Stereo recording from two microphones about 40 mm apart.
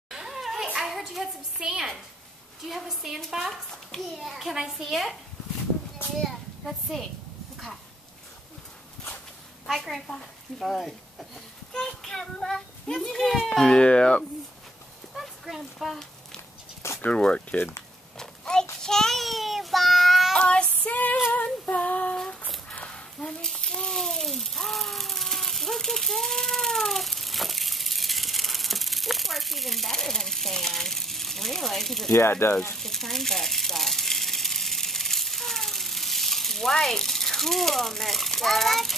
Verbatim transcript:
Hey, I heard you had some sand. Do you have a sandbox? Yeah. Can I see it? Yeah. Let's see. Okay. Hi, Grandpa. Hi. Hey, Grandpa. That's Grandpa. Yeah. That's Grandpa. Good work, kid. A sandbox. A sandbox. Let me see. Look at that. This works even better than sand. Really? Because it's yeah, it does. To turn that stuff. White. Cool, mister.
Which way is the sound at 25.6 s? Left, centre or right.
Centre.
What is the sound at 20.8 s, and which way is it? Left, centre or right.
Female singing, left.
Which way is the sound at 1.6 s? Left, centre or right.
Centre.